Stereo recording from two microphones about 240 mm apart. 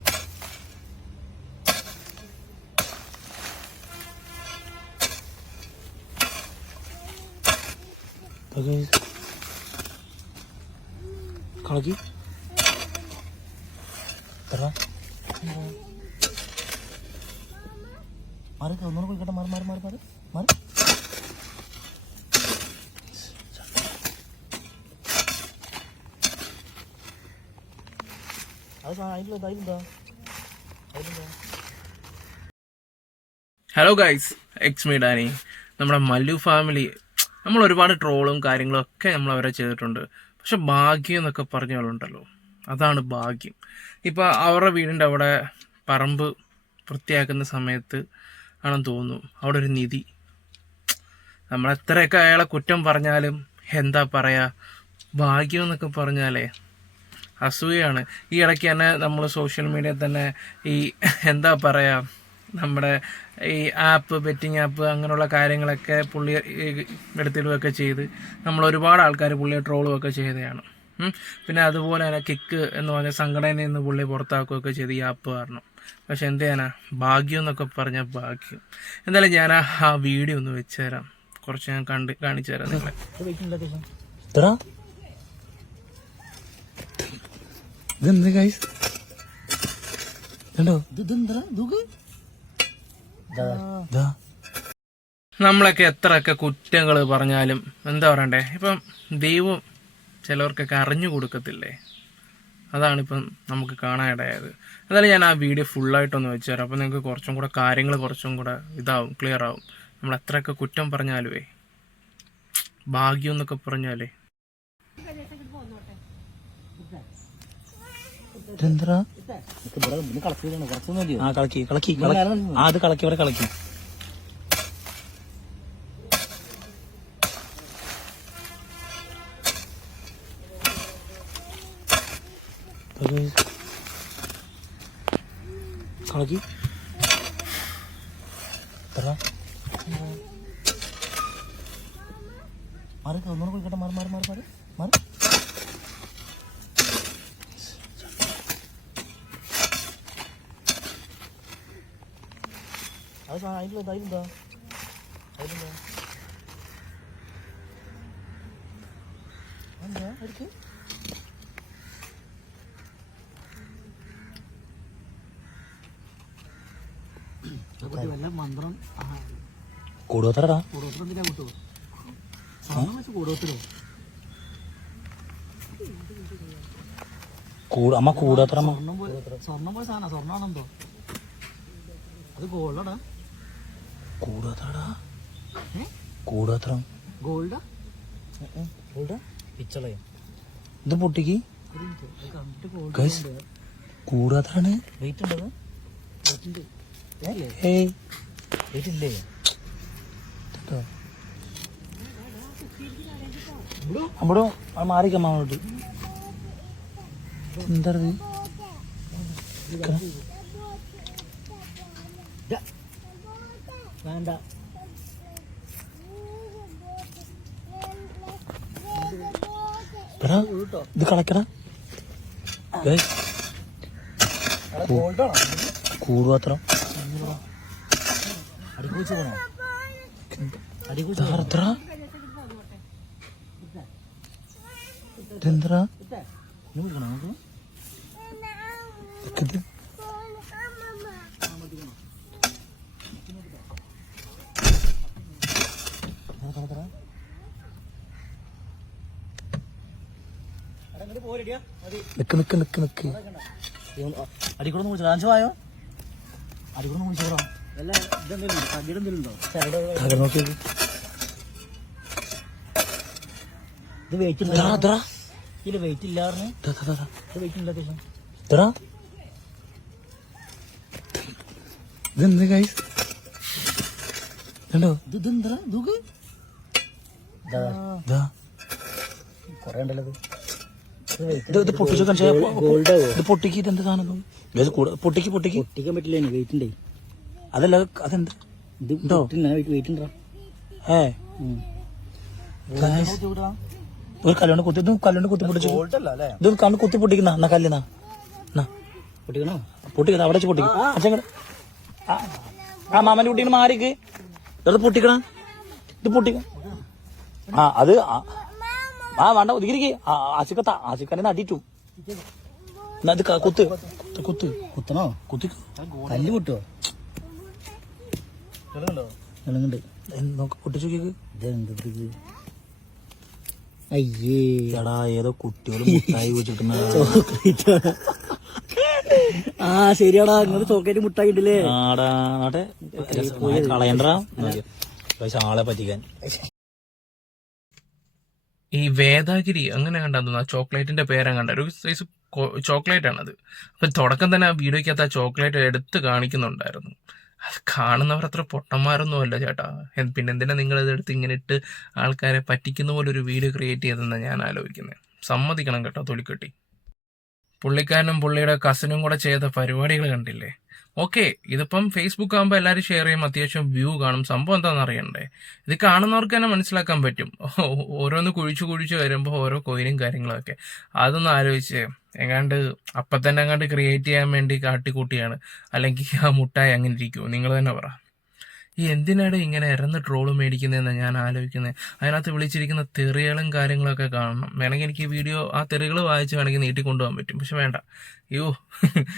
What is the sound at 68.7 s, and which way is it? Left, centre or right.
Speech, centre.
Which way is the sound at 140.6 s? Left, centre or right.
Centre.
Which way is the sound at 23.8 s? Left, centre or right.
Centre.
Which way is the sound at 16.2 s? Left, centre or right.
Centre.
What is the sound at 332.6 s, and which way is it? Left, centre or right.
Speech, centre.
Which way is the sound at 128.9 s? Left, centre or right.
Centre.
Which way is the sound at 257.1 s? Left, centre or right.
Centre.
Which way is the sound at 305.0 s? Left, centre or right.
Left.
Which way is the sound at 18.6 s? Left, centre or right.
Centre.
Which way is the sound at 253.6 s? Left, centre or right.
Centre.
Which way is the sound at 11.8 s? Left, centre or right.
Centre.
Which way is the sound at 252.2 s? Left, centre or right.
Left.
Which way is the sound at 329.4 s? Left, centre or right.
Centre.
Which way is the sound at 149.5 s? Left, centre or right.
Centre.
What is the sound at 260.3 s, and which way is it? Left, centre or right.
Stir, centre.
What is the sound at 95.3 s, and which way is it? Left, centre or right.
Speech, centre.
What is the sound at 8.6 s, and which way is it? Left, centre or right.
Vehicle, centre.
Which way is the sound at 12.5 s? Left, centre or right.
Centre.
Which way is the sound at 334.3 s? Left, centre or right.
Centre.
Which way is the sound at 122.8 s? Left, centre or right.
Centre.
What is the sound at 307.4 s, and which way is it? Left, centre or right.
Speech, centre.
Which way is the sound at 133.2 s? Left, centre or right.
Centre.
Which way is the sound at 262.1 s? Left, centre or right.
Centre.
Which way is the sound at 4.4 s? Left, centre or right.
Centre.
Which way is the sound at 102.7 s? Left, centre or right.
Centre.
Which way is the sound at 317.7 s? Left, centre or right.
Centre.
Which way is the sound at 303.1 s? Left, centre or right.
Centre.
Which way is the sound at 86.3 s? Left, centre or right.
Centre.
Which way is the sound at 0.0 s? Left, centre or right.
Centre.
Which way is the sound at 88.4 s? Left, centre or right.
Centre.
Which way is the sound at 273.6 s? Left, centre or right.
Centre.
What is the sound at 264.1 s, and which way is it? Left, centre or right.
A woman's voice, centre.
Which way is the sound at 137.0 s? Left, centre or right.
Centre.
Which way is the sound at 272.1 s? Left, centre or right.
Centre.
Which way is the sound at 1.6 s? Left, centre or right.
Centre.